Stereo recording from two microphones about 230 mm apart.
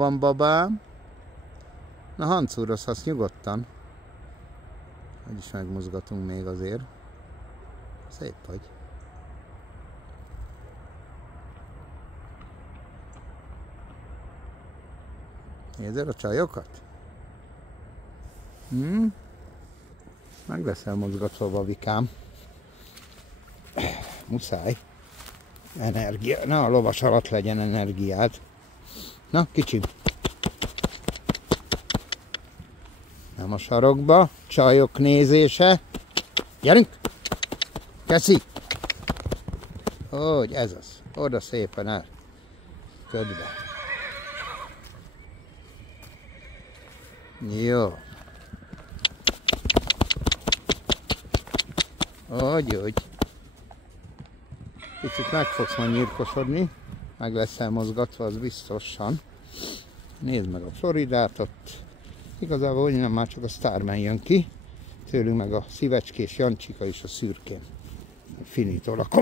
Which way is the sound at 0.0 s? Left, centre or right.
Centre.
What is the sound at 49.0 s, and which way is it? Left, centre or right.
Horse, left.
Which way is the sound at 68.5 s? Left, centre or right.
Left.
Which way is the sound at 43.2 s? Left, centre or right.
Centre.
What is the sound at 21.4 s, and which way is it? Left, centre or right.
Speech, left.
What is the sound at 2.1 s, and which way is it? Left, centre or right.
Speech, centre.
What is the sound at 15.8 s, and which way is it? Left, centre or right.
Speech, right.